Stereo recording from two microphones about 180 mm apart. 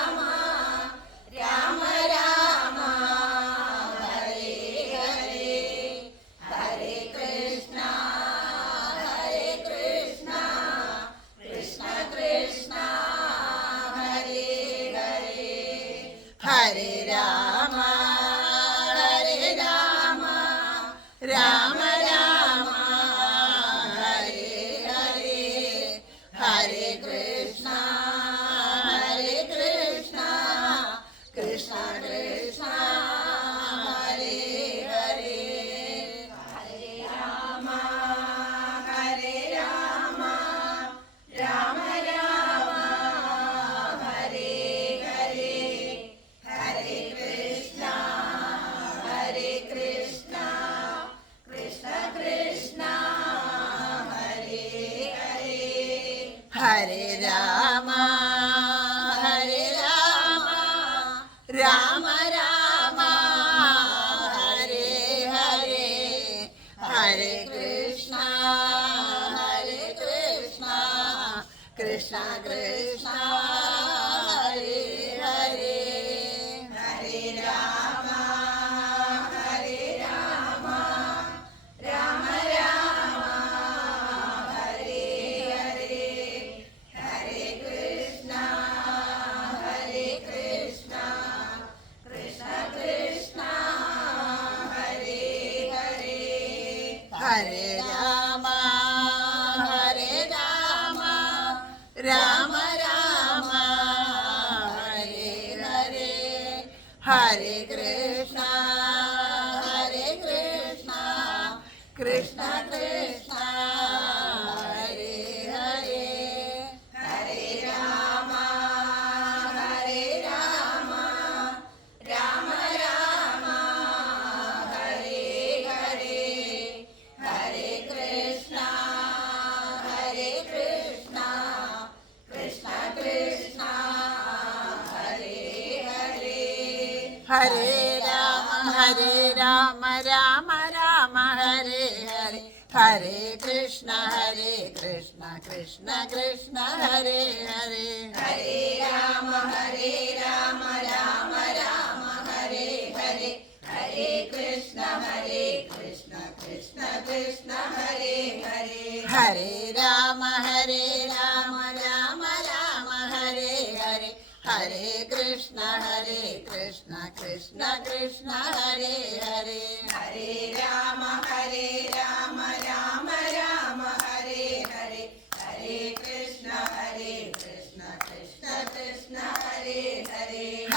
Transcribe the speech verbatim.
Hare Rama, Hare Rama, Rama Rama, Hare Hare, Hare Krishna, Hare Krishna, Krishna Krishna, Hare Hare, Hare Rama, Hare Rama, Rama Rama, Hare Hare. Hare Krishna, Hare Krishna, Krishna Krishna, Hare Hare. Hare Rama, Hare Rama, Rama Rama, Hare Hare. Hare Krishna, Hare Krishna, Krishna Krishna, Hare Hare. Hare Rama, Hare Rama, Rama Rama, Hare Hare. Hare Krishna, Hare Krishna, Krishna Krishna, Hare Hare. Hare Rama, Hare Rama, Rama Rama, Hare Hare. Hare Krishna, Hare Krishna, Krishna Krishna, Hare Hare. Hare Rama, Hare Rama, Rama Rama, Hare Hare. Hare Krishna, Hare Krishna, Krishna Krishna, Hare Hare. Hare Rama, Hare Rama, Rama Rama, Hare Hare. Hare Krishna, Hare Krishna, Krishna Krishna, Hare Hare. Hare Rama, Hare Rama, Rama Rama, Hare Hare. Hare Krishna, Hare Krishna, Krishna Krishna, Hare Hare. Hare Rama, Hare Rama, Rama Rama, Hare Hare. Hare Krishna, Hare Krishna, Krishna Krishna, Hare Hare. Hare Rama, Hare Rama, Rama Rama, Hare Hare. Hare Krishna, Hare Krishna, Krishna Krishna, Hare Hare.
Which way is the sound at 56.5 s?
5° right (ahead or behind).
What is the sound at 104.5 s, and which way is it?
Chant, 10° right (ahead or behind).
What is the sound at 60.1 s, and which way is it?
Music, 5° right (ahead or behind).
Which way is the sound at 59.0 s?
5° right (ahead or behind).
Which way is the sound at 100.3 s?
25° left (ahead or behind).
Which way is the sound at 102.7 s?
25° left (ahead or behind).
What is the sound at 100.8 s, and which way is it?
Choir, 10° right (ahead or behind).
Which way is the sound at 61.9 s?
5° right (ahead or behind).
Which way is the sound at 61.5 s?
5° right (ahead or behind).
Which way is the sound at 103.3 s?
5° right (ahead or behind).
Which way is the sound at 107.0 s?
10° right (ahead or behind).